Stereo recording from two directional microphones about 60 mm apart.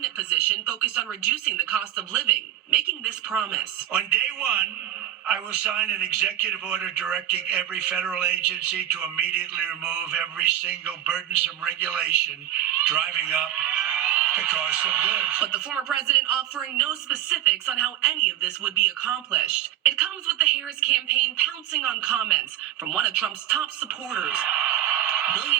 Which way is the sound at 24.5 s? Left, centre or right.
Centre.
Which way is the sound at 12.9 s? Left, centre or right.
Centre.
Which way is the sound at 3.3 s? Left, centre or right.
Centre.